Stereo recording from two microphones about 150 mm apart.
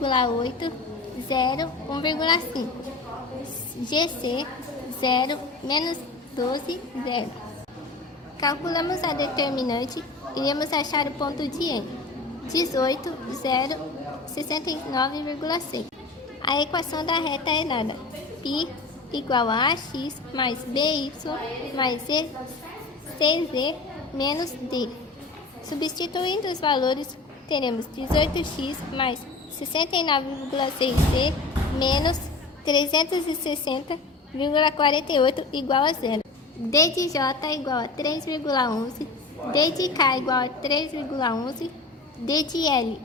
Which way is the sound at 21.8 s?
30° left (ahead or behind).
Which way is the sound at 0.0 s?
35° left (ahead or behind).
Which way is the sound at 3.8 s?
30° left (ahead or behind).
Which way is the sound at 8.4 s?
25° left (ahead or behind).